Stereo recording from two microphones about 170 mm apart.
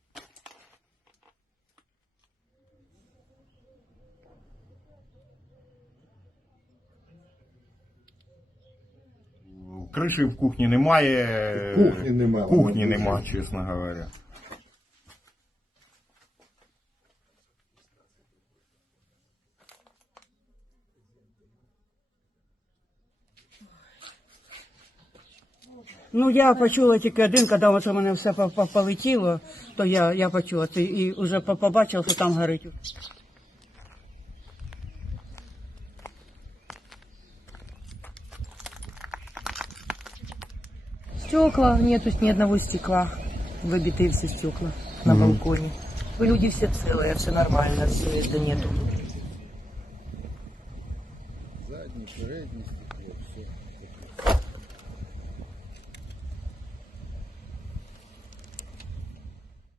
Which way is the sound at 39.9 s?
5° right (ahead or behind).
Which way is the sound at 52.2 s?
60° right (ahead or behind).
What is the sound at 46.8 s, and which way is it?
Speech, 15° left (ahead or behind).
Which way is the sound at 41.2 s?
Centre (ahead or behind).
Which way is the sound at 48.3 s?
15° left (ahead or behind).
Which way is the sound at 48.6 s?
Centre (ahead or behind).